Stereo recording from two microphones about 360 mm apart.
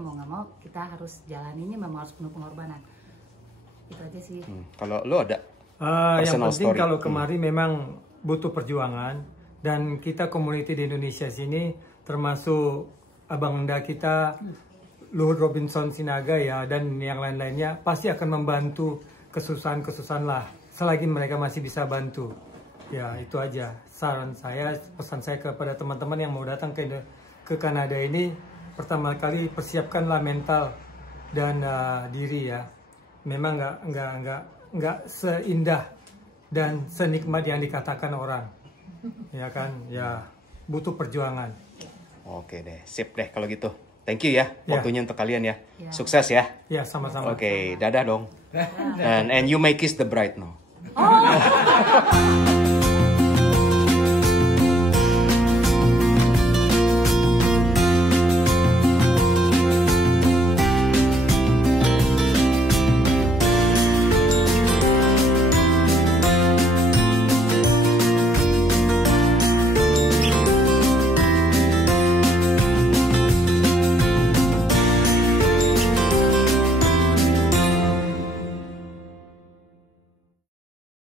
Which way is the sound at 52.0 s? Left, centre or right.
Centre.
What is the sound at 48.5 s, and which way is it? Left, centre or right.
A man's voice, left.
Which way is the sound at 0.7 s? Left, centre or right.
Centre.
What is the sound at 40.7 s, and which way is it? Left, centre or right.
Speech, centre.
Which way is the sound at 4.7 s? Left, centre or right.
Centre.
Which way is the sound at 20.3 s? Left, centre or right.
Centre.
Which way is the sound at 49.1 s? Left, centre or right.
Centre.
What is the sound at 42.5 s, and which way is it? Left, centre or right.
Speech, centre.